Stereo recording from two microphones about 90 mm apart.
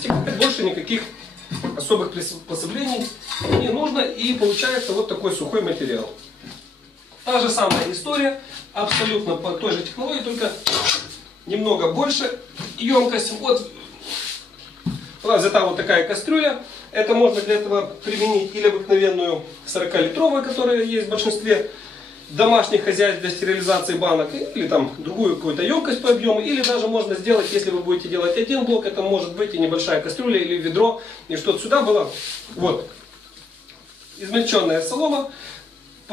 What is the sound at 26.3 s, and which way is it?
Speech, 5° left (ahead or behind).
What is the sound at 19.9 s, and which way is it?
A man's voice, 15° right (ahead or behind).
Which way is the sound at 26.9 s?
15° right (ahead or behind).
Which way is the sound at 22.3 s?
10° right (ahead or behind).